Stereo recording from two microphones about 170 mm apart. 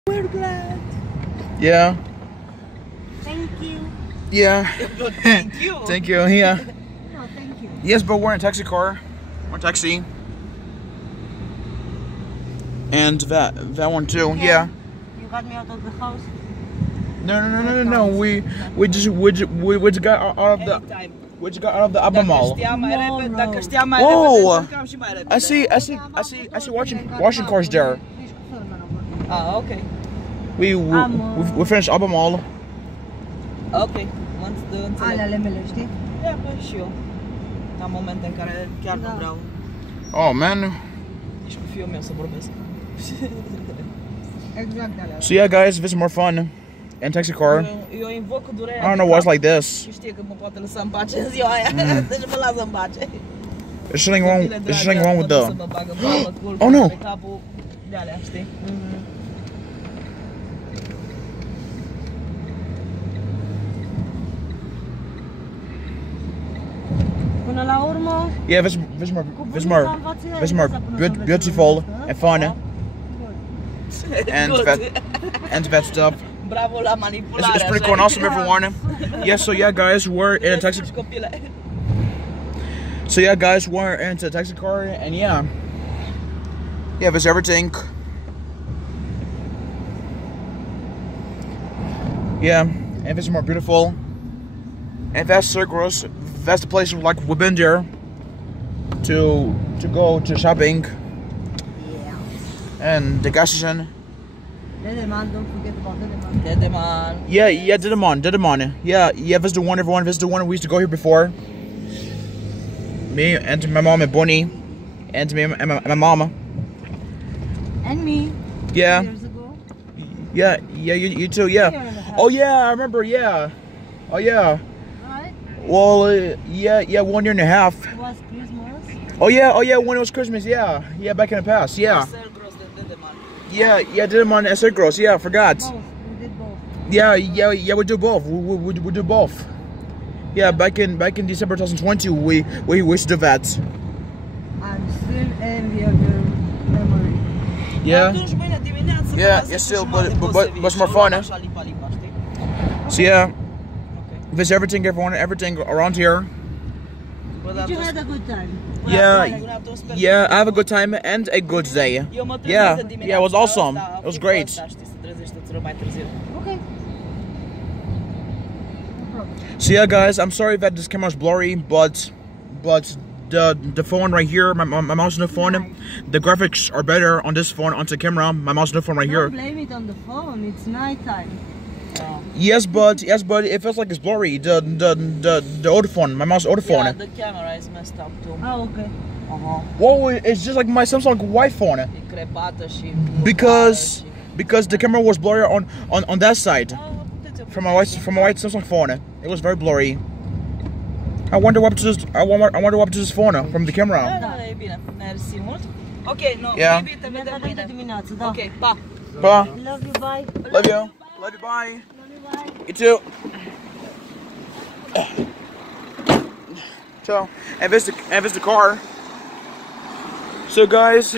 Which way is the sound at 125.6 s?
15° left (ahead or behind).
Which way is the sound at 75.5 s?
20° left (ahead or behind).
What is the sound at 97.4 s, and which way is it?
Speech, 5° left (ahead or behind).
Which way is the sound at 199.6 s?
Centre (ahead or behind).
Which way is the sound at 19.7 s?
25° left (ahead or behind).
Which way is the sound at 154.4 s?
Centre (ahead or behind).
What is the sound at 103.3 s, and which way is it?
Speech, 25° left (ahead or behind).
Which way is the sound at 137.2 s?
25° left (ahead or behind).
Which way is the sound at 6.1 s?
10° right (ahead or behind).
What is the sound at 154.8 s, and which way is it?
Speech, centre (ahead or behind).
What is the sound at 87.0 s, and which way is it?
Speech, 25° left (ahead or behind).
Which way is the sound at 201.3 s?
Centre (ahead or behind).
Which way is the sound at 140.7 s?
30° left (ahead or behind).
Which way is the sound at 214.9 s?
45° left (ahead or behind).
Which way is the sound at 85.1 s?
30° left (ahead or behind).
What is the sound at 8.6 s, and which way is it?
Speech, 10° right (ahead or behind).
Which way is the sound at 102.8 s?
10° left (ahead or behind).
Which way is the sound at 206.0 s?
65° left (ahead or behind).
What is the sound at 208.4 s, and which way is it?
Speech, 70° left (ahead or behind).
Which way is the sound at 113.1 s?
Centre (ahead or behind).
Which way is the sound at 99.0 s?
25° left (ahead or behind).